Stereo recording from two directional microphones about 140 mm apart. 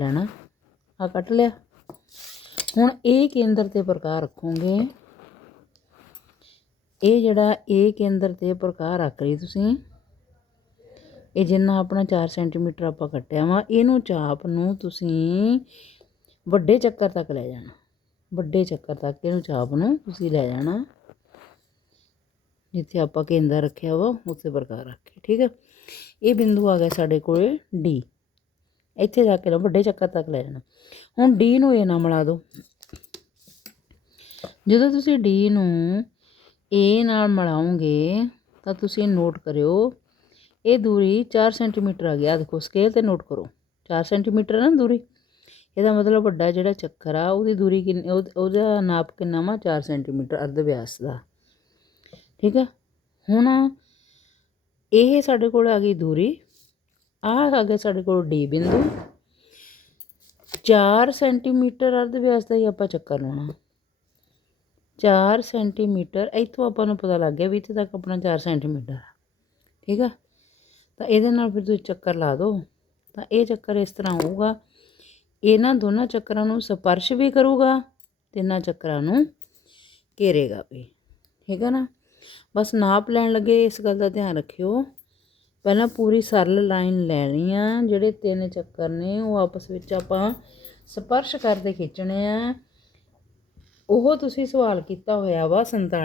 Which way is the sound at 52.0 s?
45° left (ahead or behind).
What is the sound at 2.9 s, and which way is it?
Speech, 45° left (ahead or behind).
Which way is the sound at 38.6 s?
40° left (ahead or behind).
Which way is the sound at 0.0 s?
35° left (ahead or behind).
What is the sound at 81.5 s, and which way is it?
Speech, 30° left (ahead or behind).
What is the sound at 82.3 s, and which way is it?
Speech, 40° left (ahead or behind).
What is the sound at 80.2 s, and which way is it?
Speech, 60° left (ahead or behind).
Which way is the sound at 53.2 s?
30° left (ahead or behind).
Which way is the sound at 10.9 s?
50° left (ahead or behind).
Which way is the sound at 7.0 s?
45° left (ahead or behind).